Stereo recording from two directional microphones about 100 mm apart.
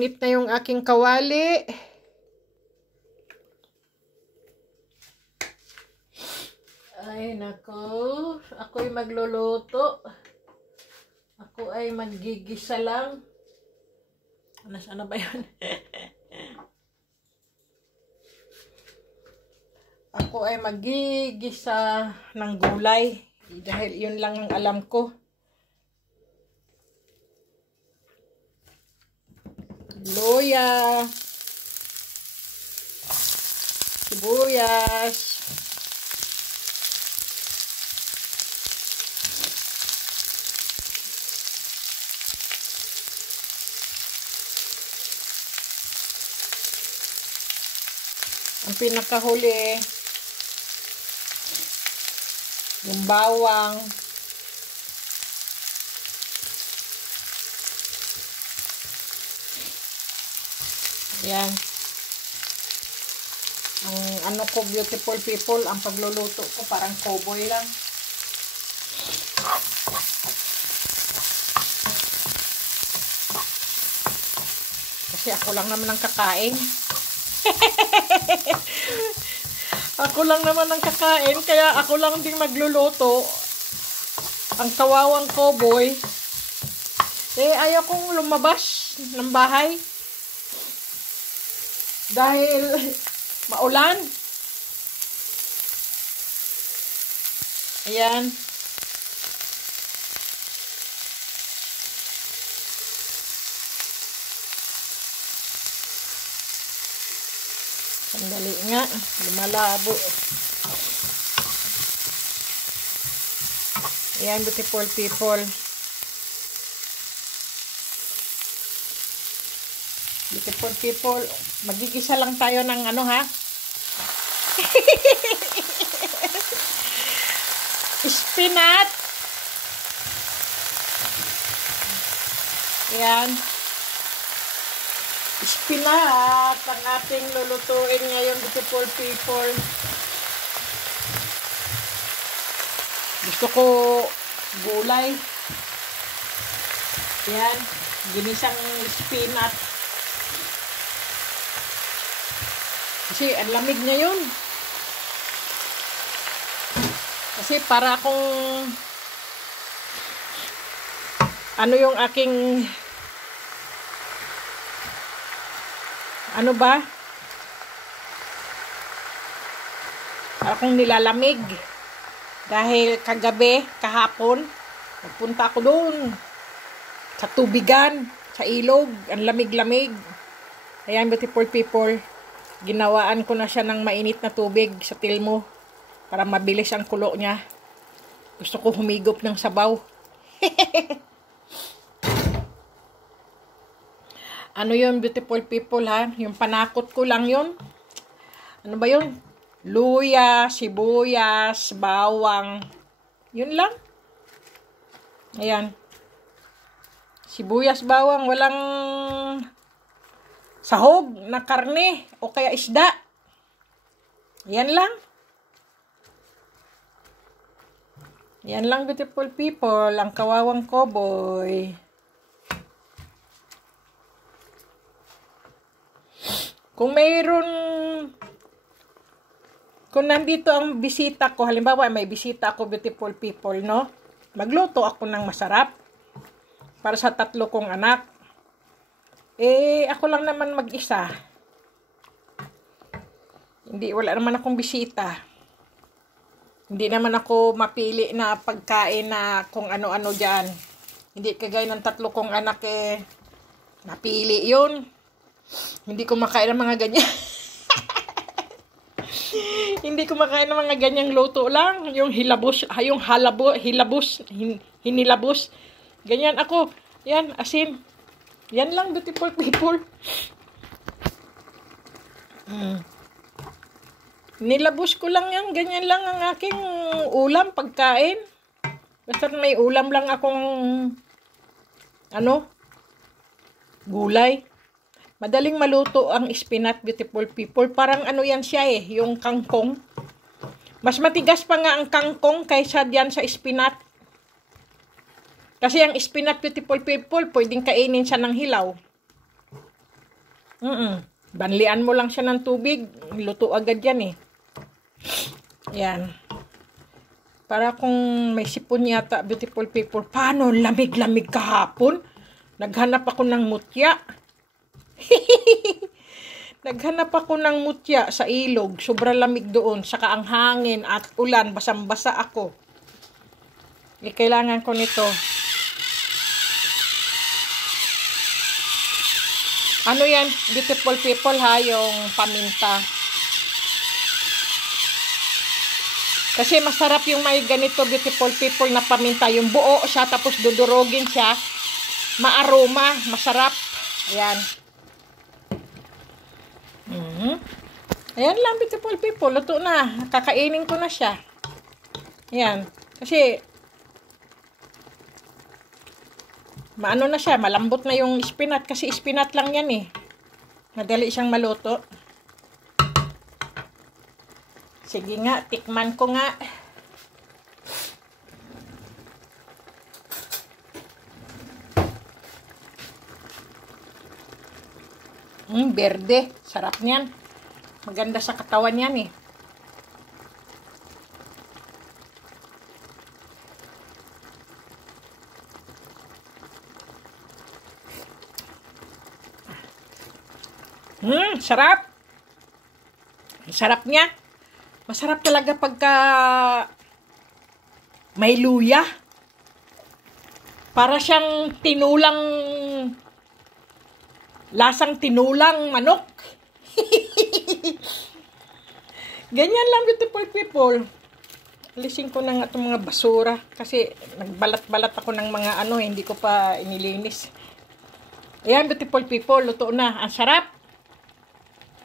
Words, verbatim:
Init na yung aking kawali. Ay, nako. Ako'y magluluto. Ako ay maggigisa lang. Nasaan na ba yan? Ako ay maggigisa ng gulay. Dahil yun lang ang alam ko. Luya, sibuyas, ang pinakahuli yung bawang, yan. Ang ano ko, beautiful people, ang pagluluto ko parang cowboy lang. Kasi ako lang naman ang kakain. Ako lang naman ang kakain, kaya ako lang din magluluto. Ang kawawang cowboy, eh ayaw kong lumabas ng bahay. Dahil maulan. Ayan. Sandali nga. Lumalabo. Ayan, beautiful people. Beautiful people, magigisa lang tayo ng ano ha? Spinat. Ayan. Spinat ang ating lulutuin ngayon, beautiful people. Gusto ko gulay. Ayan. Ginisang spinat. Kasi ang lamig ngayon. Kasi para akong ano yung aking ano ba? Para akong nilalamig. Dahil kagabi, kahapon, nagpunta ako doon sa tubigan, sa ilog. Ang lamig-lamig. Ayan, beautiful people. Ginawaan ko na siya ng mainit na tubig sa tilmo para mabilis ang kulo niya. Gusto ko humigop ng sabaw. Ano yun, beautiful people ha? Yung panakot ko lang yun. Ano ba yun? Luya, sibuyas, bawang. Yun lang. Ayan. Sibuyas, bawang. Walang sahog na karne o kaya isda. Yan lang. Yan lang, beautiful people. Ang kawawang cowboy. Kung mayroon, kung nandito ang bisita ko, halimbawa may bisita ako, beautiful people, no? Magluto ako ng masarap para sa tatlo kong anak. Eh, ako lang naman mag-isa. Hindi, wala naman akong bisita. Hindi naman ako mapili na pagkain na kung ano-ano dyan. Hindi kagaya ng tatlo kong anak eh, napili yun. Hindi ko makain ng mga ganyan. Hindi ko makain ng mga ganyang luto lang. Yung hilabos, yung halabo, hilabos, hin, hinilabos. Ganyan ako. Yan, asin. Yan lang, beautiful people. Hmm. Nilabos ko lang yan. Ganyan lang ang aking ulam, pagkain. Basta may ulam lang akong ano, gulay. Madaling maluto ang spinach, beautiful people. Parang ano yan siya eh, yung kangkong. Mas matigas pa nga ang kangkong kaysa diyan sa spinach. Kasi ang spinach, beautiful people, pwedeng kainin siya ng hilaw. Mm-mm. Banlian mo lang siya ng tubig, luto agad yan eh. Yan. Para kung may sipon yata, beautiful people, paano lamig-lamig kahapon? Naghanap ako ng mutya. Naghanap ako ng mutya sa ilog. Sobrang lamig doon. Saka ang hangin at ulan. Basang-basa ako. E, kailangan ko nito. Ano yan, beautiful people ha, yung paminta. Kasi masarap yung may ganito, beautiful people, na paminta. Yung buo siya, tapos dudurogin siya. Maaroma, masarap. Ayan. Mm-hmm. Ayan lang, beautiful people. Luto na. Kakainin ko na siya. Ayan. Kasi, maano na siya. Malambot na yung spinach. Kasi spinach lang yan eh. Madali siyang maluto. Sige nga, tikman ko nga. Mm, berde. Sarap niyan. Maganda sa katawan yan eh. Hmm, sarap. Sarap niya. Masarap talaga pagka may luya. Para siyang tinulang, lasang tinulang manok. Ganyan lang, beautiful people. Alisin ko na nga itong mga basura. Kasi nagbalat-balat ako ng mga ano, hindi ko pa inilinis. Ayan, beautiful people, luto na. Ang sarap.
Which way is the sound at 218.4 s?
20° right (ahead or behind).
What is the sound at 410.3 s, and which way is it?
Speech, 50° left (ahead or behind).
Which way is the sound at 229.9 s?
20° right (ahead or behind).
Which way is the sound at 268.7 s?
35° left (ahead or behind).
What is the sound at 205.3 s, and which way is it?
Speech, 10° right (ahead or behind).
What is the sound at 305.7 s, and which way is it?
Speech, centre (ahead or behind).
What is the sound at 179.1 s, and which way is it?
Speech, 20° right (ahead or behind).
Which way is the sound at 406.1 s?
60° left (ahead or behind).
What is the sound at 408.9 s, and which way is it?
Speech, 25° left (ahead or behind).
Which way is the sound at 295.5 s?
5° right (ahead or behind).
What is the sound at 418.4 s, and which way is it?
Speech, 20° left (ahead or behind).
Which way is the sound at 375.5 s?
10° right (ahead or behind).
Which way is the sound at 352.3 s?
Centre (ahead or behind).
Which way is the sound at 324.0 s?
20° left (ahead or behind).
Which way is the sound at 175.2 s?
40° left (ahead or behind).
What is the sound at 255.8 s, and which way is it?
Speech, 10° left (ahead or behind).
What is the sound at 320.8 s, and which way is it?
Speech, 5° right (ahead or behind).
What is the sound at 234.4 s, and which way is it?
Speech, 25° right (ahead or behind).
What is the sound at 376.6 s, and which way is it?
Speech, 25° right (ahead or behind).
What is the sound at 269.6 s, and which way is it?
Speech, 20° left (ahead or behind).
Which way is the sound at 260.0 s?
20° left (ahead or behind).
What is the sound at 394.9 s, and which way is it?
Speech, 10° right (ahead or behind).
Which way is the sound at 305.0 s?
Centre (ahead or behind).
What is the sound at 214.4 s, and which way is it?
Speech, 20° right (ahead or behind).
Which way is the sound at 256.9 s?
25° left (ahead or behind).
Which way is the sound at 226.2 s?
Centre (ahead or behind).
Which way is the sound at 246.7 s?
15° left (ahead or behind).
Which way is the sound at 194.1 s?
15° left (ahead or behind).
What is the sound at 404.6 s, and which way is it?
Speech, 15° left (ahead or behind).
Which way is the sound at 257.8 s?
25° left (ahead or behind).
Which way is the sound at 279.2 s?
10° right (ahead or behind).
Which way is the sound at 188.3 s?
15° right (ahead or behind).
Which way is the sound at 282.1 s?
5° right (ahead or behind).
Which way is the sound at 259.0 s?
10° left (ahead or behind).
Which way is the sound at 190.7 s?
15° left (ahead or behind).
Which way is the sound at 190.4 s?
Centre (ahead or behind).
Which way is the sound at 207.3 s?
5° right (ahead or behind).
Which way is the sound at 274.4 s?
5° left (ahead or behind).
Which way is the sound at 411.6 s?
35° left (ahead or behind).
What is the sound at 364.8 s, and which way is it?
Speech, 25° left (ahead or behind).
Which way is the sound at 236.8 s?
15° right (ahead or behind).